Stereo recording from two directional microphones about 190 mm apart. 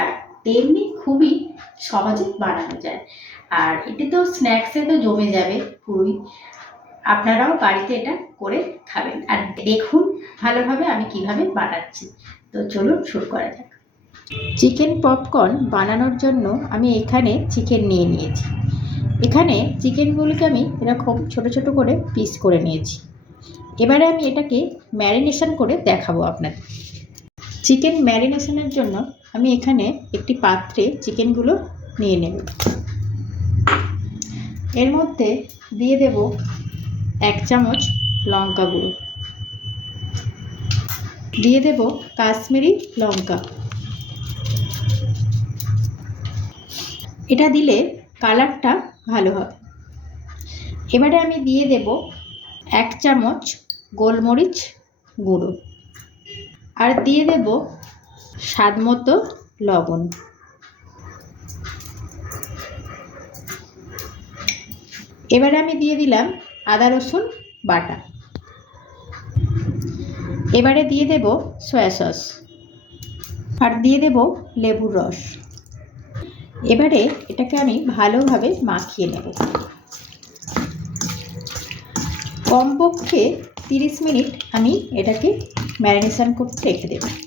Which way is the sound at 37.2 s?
40° left (ahead or behind).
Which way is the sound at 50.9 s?
40° left (ahead or behind).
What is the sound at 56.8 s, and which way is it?
A woman's voice, 35° left (ahead or behind).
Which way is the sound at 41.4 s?
35° left (ahead or behind).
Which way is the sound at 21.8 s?
25° left (ahead or behind).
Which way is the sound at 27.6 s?
35° left (ahead or behind).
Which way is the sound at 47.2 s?
35° left (ahead or behind).